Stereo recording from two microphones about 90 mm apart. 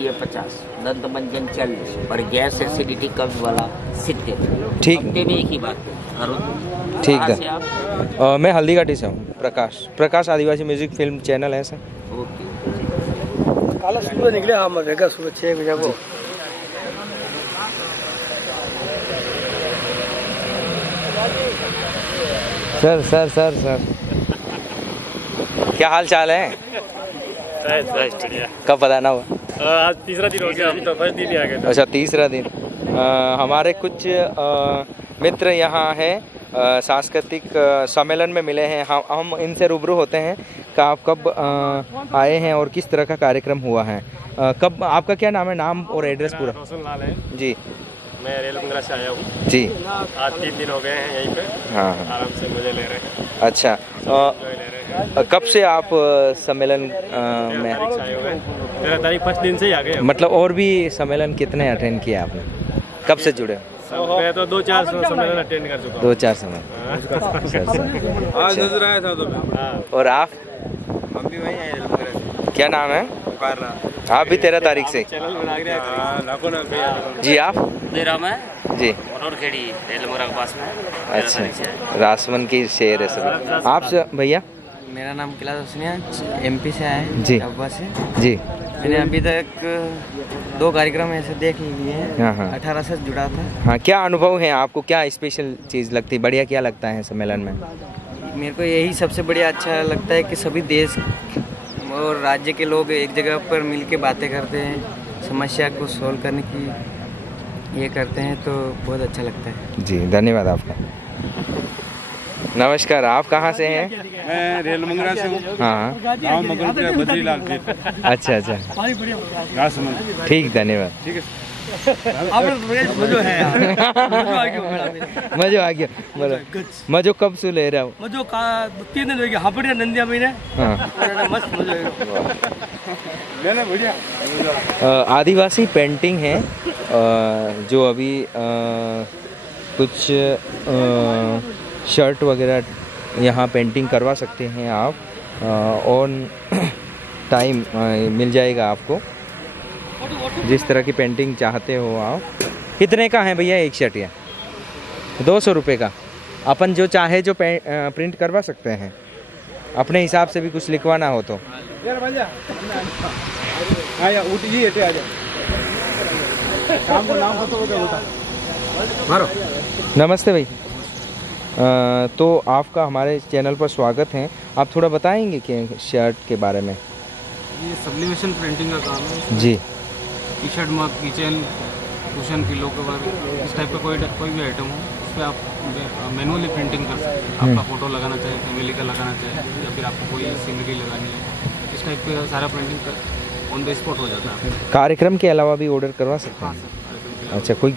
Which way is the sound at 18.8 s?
25° right (ahead or behind).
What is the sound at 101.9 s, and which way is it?
Speech, 15° left (ahead or behind).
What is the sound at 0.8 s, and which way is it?
Speech, 20° left (ahead or behind).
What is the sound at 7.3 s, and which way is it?
Speech, 15° left (ahead or behind).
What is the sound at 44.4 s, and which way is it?
A man's voice, 10° right (ahead or behind).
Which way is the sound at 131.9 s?
20° right (ahead or behind).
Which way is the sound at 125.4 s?
15° right (ahead or behind).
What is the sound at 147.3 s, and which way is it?
Speech, 20° right (ahead or behind).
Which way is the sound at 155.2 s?
10° left (ahead or behind).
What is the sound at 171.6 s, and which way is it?
Speech, 20° right (ahead or behind).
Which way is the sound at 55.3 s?
15° right (ahead or behind).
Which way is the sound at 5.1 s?
20° left (ahead or behind).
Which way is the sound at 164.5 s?
20° right (ahead or behind).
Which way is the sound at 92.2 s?
20° right (ahead or behind).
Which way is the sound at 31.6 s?
10° right (ahead or behind).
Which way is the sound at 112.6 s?
15° right (ahead or behind).